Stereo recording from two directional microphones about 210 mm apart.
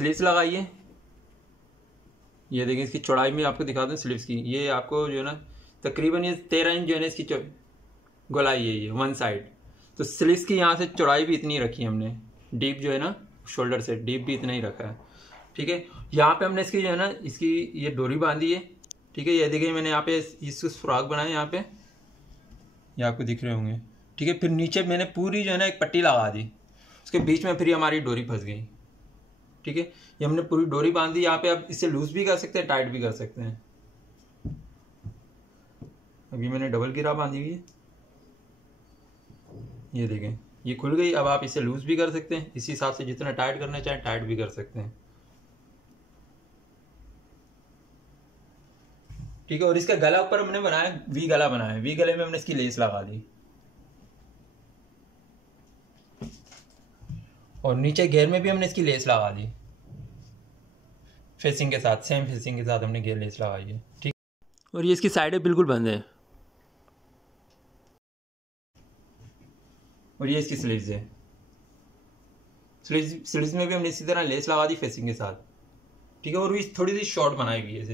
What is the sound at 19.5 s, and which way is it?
Speech, centre (ahead or behind).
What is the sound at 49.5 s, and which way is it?
A man's voice, 55° right (ahead or behind).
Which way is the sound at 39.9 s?
10° right (ahead or behind).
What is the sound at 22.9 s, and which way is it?
Speech, centre (ahead or behind).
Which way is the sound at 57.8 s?
50° right (ahead or behind).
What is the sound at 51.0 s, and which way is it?
A man's voice, 10° right (ahead or behind).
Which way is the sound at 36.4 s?
15° right (ahead or behind).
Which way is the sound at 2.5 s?
10° right (ahead or behind).